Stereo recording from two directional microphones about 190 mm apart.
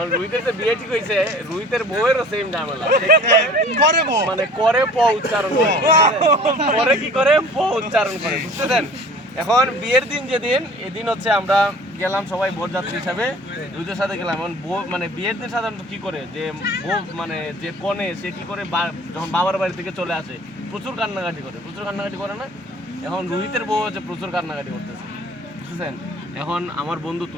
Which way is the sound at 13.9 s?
Centre (ahead or behind).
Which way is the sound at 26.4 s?
5° right (ahead or behind).